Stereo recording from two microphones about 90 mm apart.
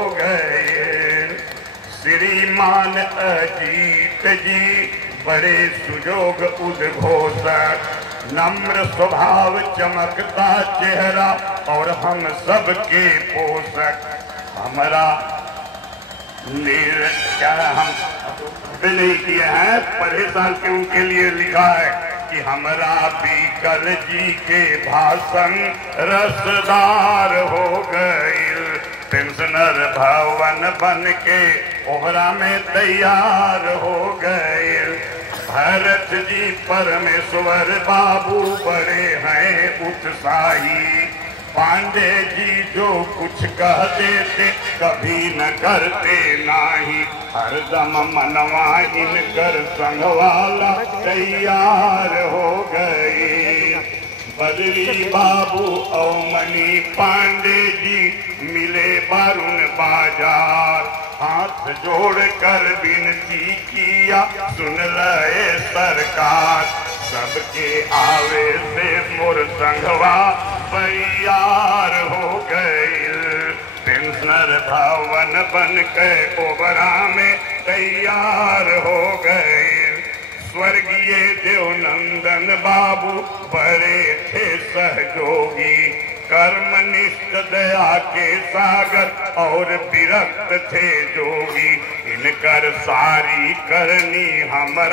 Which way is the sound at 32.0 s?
60° right (ahead or behind).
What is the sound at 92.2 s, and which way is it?
Music, 15° right (ahead or behind).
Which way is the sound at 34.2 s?
30° right (ahead or behind).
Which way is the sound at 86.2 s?
35° right (ahead or behind).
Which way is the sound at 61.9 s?
45° right (ahead or behind).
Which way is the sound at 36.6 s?
40° right (ahead or behind).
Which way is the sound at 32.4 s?
40° right (ahead or behind).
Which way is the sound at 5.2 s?
50° right (ahead or behind).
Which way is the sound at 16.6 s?
35° right (ahead or behind).